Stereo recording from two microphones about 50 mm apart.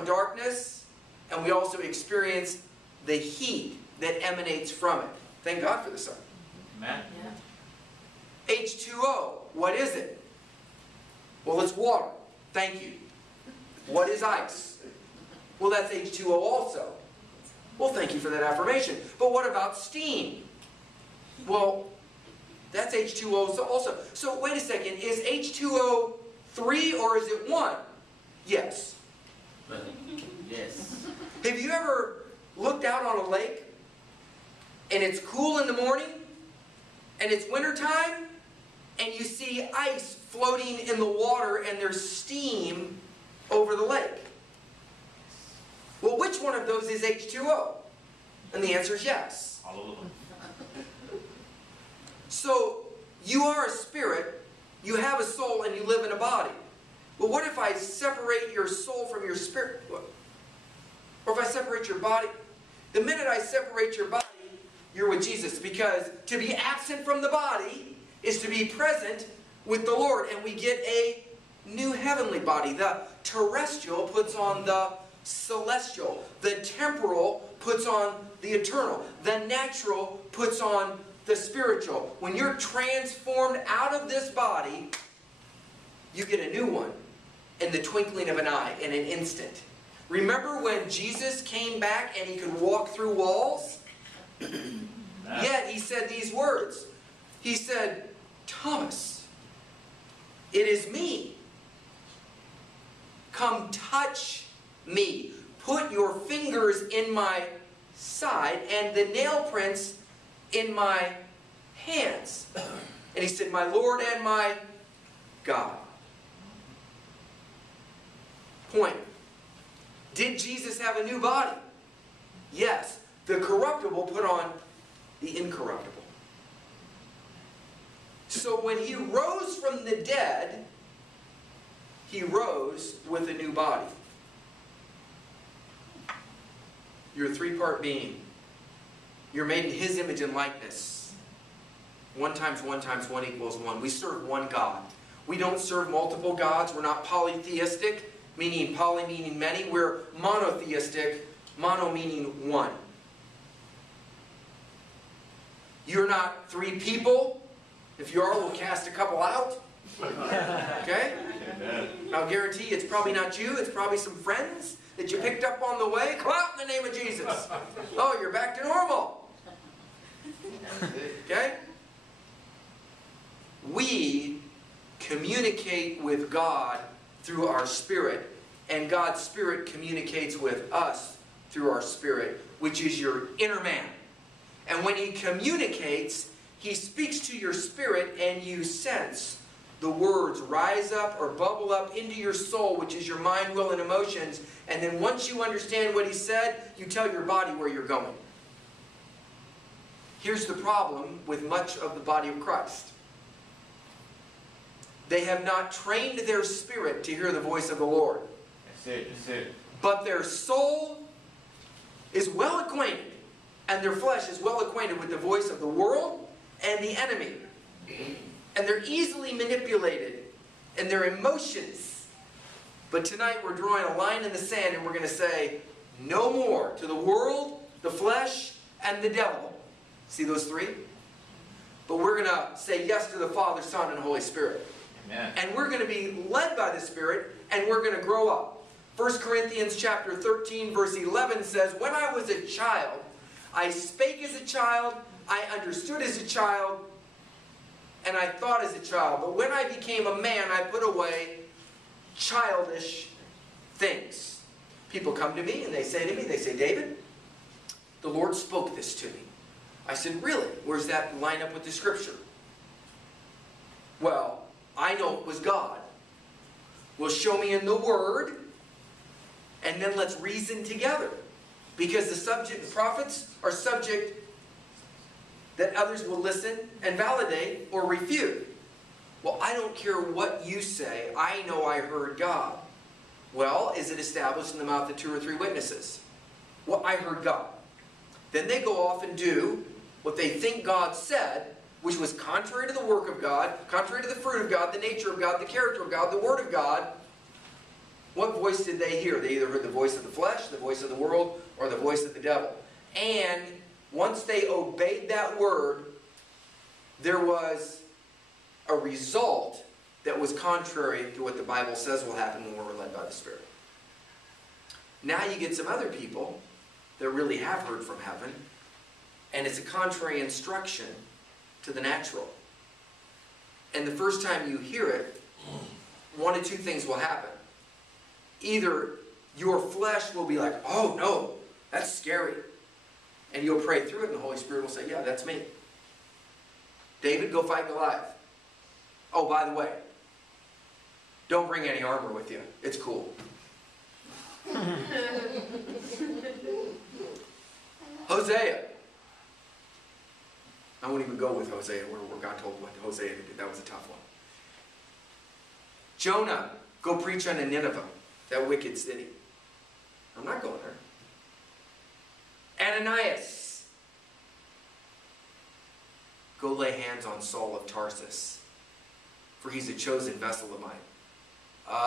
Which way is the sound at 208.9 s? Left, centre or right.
Right.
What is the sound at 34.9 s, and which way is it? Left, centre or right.
A woman's voice, centre.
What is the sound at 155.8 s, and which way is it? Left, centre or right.
Speech, centre.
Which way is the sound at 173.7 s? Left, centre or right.
Centre.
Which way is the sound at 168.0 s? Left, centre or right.
Centre.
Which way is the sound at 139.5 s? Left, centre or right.
Centre.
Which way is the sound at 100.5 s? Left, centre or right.
Centre.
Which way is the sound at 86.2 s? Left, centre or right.
Centre.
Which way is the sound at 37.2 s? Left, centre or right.
Centre.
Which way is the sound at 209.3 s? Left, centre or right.
Centre.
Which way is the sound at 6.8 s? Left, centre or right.
Right.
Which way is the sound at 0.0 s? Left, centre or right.
Centre.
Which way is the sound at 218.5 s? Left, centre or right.
Centre.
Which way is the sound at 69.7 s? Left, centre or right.
Centre.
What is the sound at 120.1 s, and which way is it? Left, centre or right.
Speech, centre.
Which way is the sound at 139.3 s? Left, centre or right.
Centre.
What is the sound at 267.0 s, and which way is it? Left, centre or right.
A man's voice, centre.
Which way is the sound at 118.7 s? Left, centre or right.
Centre.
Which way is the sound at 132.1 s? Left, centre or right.
Centre.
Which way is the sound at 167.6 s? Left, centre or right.
Centre.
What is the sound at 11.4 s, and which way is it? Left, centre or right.
Speech, centre.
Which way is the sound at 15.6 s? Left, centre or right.
Centre.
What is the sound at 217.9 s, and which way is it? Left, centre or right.
Speech, right.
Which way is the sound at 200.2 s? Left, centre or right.
Centre.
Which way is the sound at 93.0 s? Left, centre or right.
Centre.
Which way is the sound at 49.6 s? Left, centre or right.
Right.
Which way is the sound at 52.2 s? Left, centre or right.
Centre.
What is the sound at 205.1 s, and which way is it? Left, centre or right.
A man's voice, centre.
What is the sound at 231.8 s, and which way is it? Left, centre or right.
A woman's voice, centre.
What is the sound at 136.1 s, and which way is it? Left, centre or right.
Tick-tock, centre.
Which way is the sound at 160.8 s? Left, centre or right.
Centre.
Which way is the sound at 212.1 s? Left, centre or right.
Centre.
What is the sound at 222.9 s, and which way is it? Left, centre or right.
A woman's voice, centre.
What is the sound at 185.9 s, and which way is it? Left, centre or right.
A man's voice, centre.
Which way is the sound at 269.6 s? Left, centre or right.
Centre.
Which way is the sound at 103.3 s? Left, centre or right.
Centre.